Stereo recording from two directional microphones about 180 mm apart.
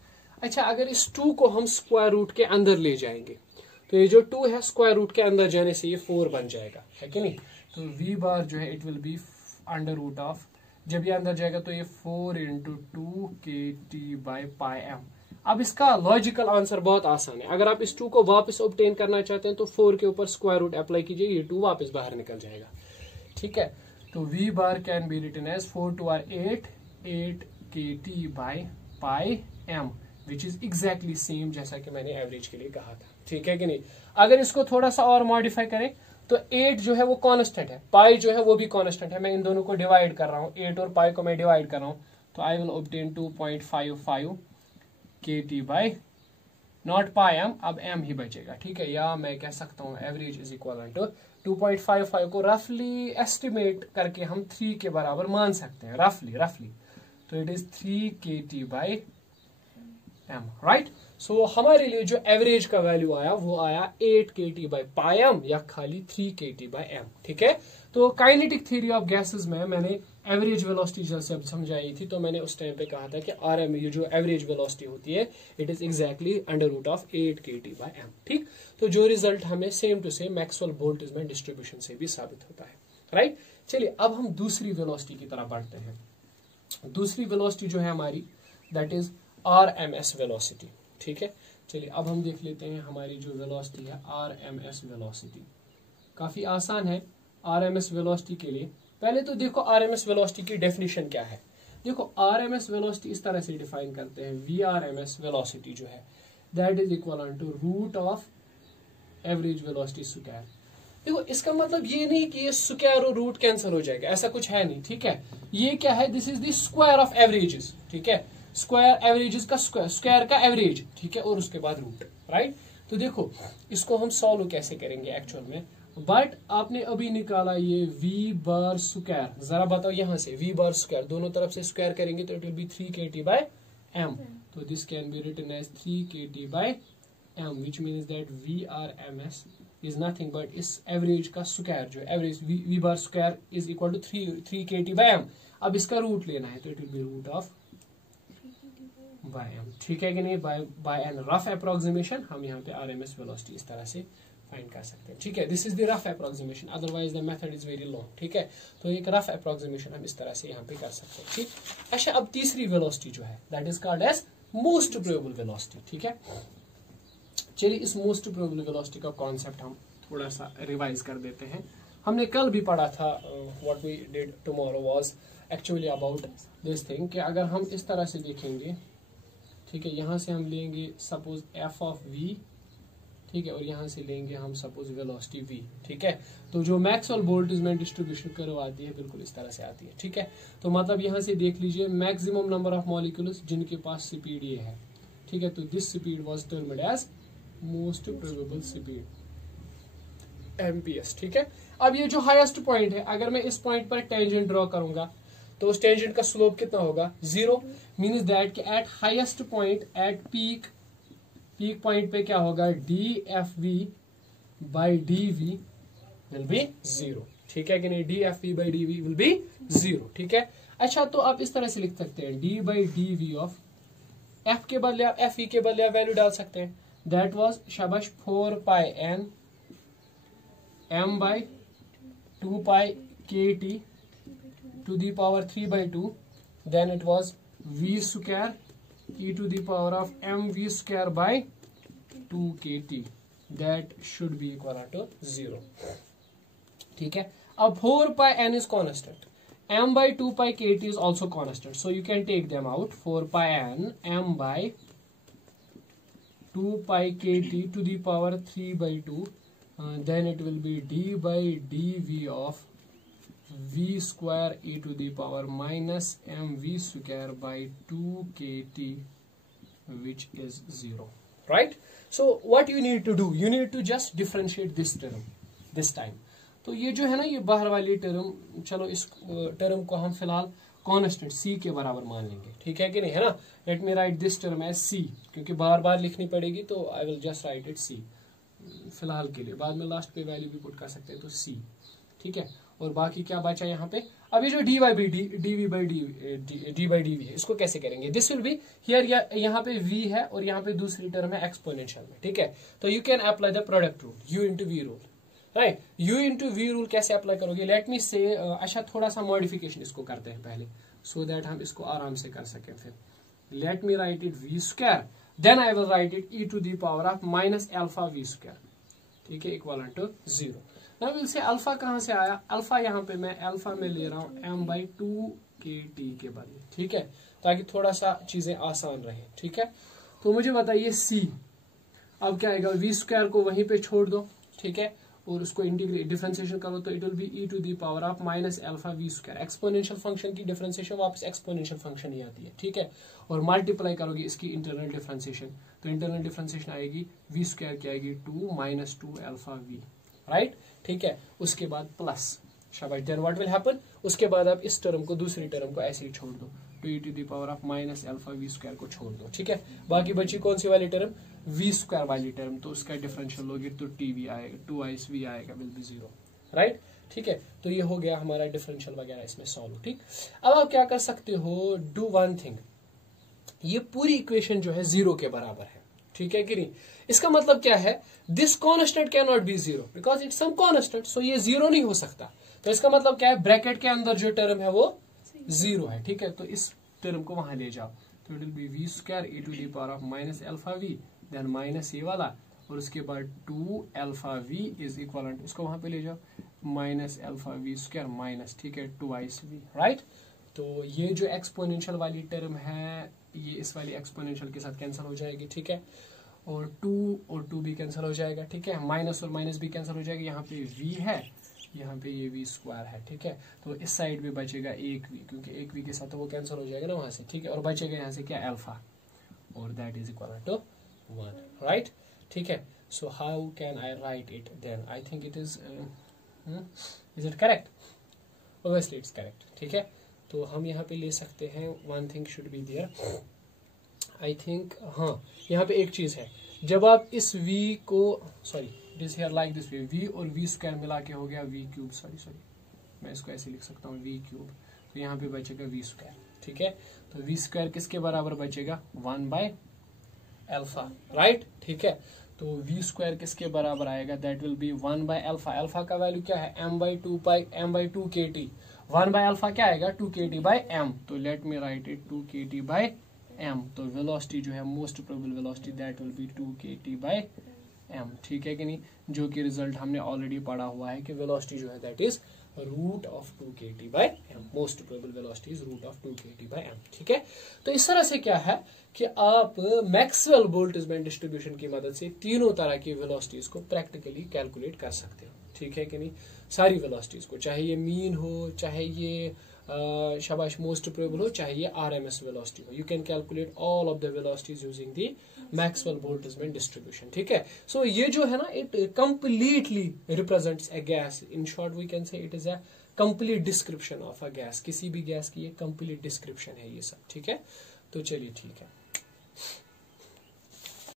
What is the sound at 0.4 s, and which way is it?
A woman's voice, 20° left (ahead or behind).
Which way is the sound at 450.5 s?
30° left (ahead or behind).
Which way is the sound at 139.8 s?
30° left (ahead or behind).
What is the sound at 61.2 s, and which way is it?
A man's voice, 35° left (ahead or behind).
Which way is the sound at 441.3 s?
15° left (ahead or behind).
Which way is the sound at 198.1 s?
20° left (ahead or behind).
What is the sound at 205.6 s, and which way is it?
Speech, 40° left (ahead or behind).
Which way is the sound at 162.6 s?
35° left (ahead or behind).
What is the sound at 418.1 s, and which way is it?
Speech, 15° left (ahead or behind).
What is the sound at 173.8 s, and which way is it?
Speech, 50° left (ahead or behind).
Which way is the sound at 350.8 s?
35° left (ahead or behind).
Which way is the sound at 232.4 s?
30° left (ahead or behind).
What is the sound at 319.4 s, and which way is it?
A man's voice, 15° left (ahead or behind).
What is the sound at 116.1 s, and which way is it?
A man's voice, 25° left (ahead or behind).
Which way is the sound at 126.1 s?
25° left (ahead or behind).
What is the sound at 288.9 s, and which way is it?
Speech, 20° left (ahead or behind).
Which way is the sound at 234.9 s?
25° left (ahead or behind).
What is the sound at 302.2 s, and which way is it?
A man's voice, 40° left (ahead or behind).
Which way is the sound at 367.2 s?
35° left (ahead or behind).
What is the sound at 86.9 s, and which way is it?
Speech, 25° left (ahead or behind).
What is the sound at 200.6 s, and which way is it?
Speech, 50° left (ahead or behind).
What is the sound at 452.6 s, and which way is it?
Speech, 5° left (ahead or behind).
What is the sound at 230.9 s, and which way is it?
Speech, 25° left (ahead or behind).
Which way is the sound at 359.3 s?
30° left (ahead or behind).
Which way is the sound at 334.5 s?
30° left (ahead or behind).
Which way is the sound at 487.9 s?
35° left (ahead or behind).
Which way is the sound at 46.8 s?
5° left (ahead or behind).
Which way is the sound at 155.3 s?
40° left (ahead or behind).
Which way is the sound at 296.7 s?
35° left (ahead or behind).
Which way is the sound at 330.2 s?
20° left (ahead or behind).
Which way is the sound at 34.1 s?
20° left (ahead or behind).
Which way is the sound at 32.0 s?
35° left (ahead or behind).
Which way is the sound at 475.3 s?
40° left (ahead or behind).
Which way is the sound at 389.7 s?
15° left (ahead or behind).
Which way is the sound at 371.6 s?
35° left (ahead or behind).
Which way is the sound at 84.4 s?
25° left (ahead or behind).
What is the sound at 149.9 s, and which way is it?
Speech, 30° left (ahead or behind).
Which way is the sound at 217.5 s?
50° left (ahead or behind).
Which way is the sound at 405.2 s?
35° left (ahead or behind).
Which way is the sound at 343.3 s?
20° left (ahead or behind).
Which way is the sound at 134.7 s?
25° left (ahead or behind).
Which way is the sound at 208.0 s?
30° left (ahead or behind).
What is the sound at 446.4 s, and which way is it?
Speech, 40° left (ahead or behind).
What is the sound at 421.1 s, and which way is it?
Speech, 35° left (ahead or behind).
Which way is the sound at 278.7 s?
30° left (ahead or behind).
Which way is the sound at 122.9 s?
30° left (ahead or behind).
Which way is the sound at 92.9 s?
30° left (ahead or behind).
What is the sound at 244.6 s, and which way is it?
Speech, 35° left (ahead or behind).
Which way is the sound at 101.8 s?
30° left (ahead or behind).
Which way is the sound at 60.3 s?
15° left (ahead or behind).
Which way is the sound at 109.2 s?
25° left (ahead or behind).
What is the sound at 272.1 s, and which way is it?
Speech, 45° left (ahead or behind).